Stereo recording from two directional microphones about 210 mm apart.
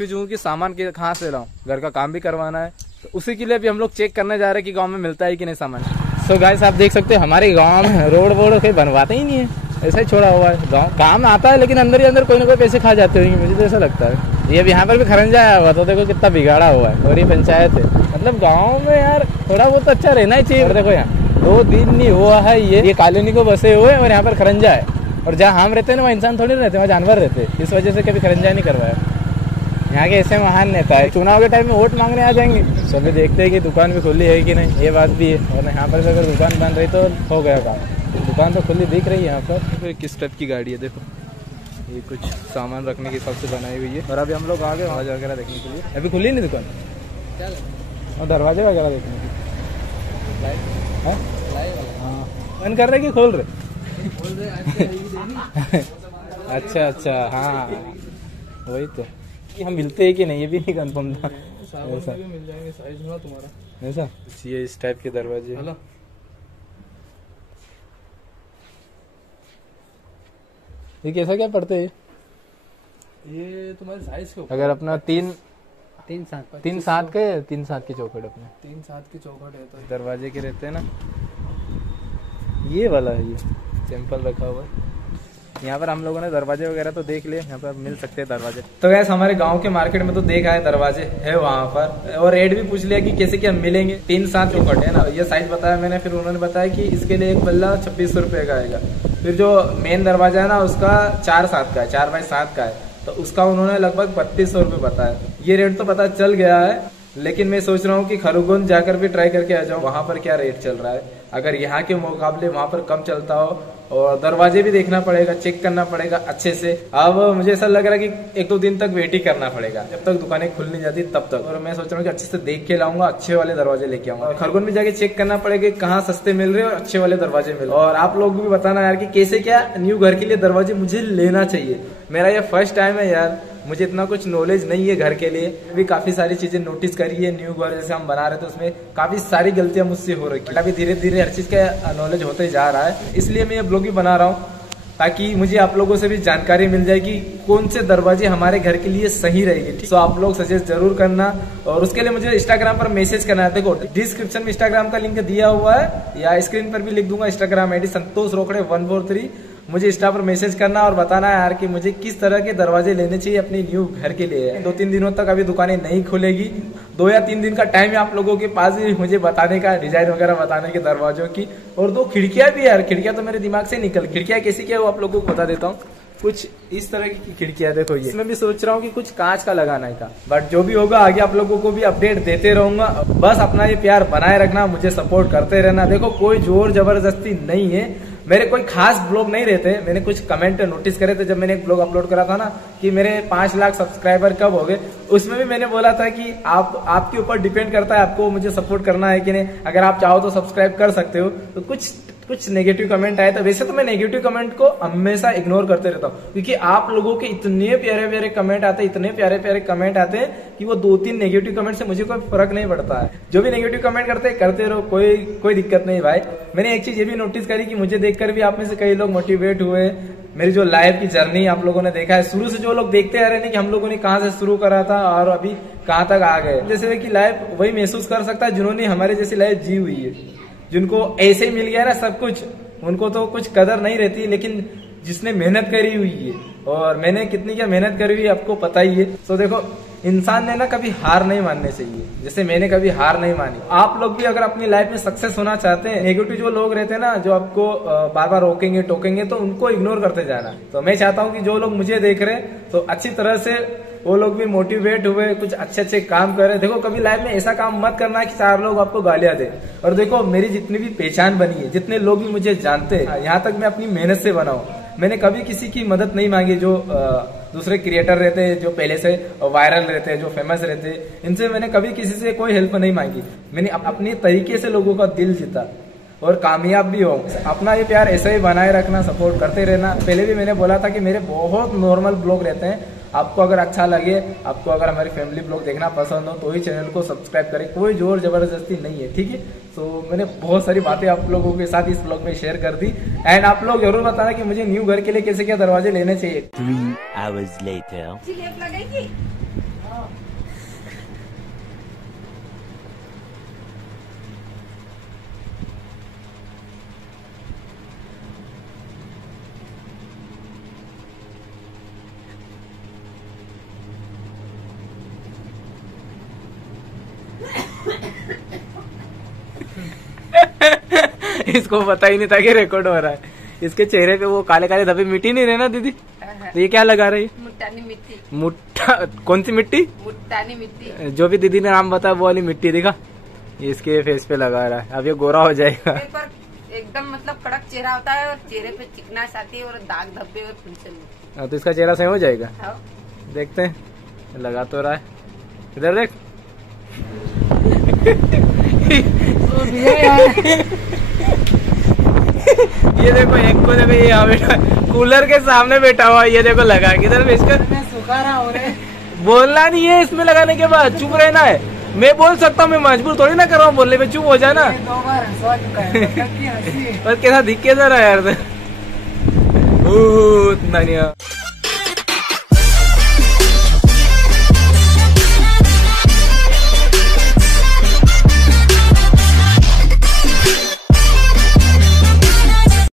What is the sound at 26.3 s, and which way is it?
Speech, 35° left (ahead or behind).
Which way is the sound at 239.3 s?
15° left (ahead or behind).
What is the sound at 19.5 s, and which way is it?
Speech, 50° left (ahead or behind).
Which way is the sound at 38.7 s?
45° left (ahead or behind).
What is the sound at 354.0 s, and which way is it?
Speech, centre (ahead or behind).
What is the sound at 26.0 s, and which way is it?
Speech, 60° left (ahead or behind).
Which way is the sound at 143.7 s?
Centre (ahead or behind).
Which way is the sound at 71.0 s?
20° left (ahead or behind).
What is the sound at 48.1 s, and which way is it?
Speech, 35° left (ahead or behind).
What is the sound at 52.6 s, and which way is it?
Speech, 40° left (ahead or behind).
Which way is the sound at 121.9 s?
5° left (ahead or behind).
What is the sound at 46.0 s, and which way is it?
Speech, 40° left (ahead or behind).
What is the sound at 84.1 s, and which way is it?
Speech, centre (ahead or behind).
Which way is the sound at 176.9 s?
15° right (ahead or behind).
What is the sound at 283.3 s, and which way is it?
A man's voice, 5° left (ahead or behind).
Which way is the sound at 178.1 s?
10° left (ahead or behind).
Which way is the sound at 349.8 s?
5° left (ahead or behind).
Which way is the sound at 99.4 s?
5° left (ahead or behind).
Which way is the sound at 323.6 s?
10° left (ahead or behind).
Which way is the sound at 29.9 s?
50° left (ahead or behind).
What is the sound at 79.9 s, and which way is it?
Speech, 10° left (ahead or behind).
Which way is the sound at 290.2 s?
5° left (ahead or behind).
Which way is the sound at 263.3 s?
5° left (ahead or behind).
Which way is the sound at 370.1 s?
Centre (ahead or behind).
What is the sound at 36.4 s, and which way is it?
Speech, 40° left (ahead or behind).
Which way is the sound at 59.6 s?
35° left (ahead or behind).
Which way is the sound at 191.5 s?
5° left (ahead or behind).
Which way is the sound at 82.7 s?
10° left (ahead or behind).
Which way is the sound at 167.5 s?
Centre (ahead or behind).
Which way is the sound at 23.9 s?
50° left (ahead or behind).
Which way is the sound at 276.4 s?
5° left (ahead or behind).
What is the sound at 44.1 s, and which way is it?
Speech, 10° left (ahead or behind).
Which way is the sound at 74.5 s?
5° left (ahead or behind).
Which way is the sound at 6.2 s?
50° left (ahead or behind).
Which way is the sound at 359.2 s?
5° left (ahead or behind).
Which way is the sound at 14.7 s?
50° left (ahead or behind).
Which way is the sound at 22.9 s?
25° left (ahead or behind).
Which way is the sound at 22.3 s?
45° left (ahead or behind).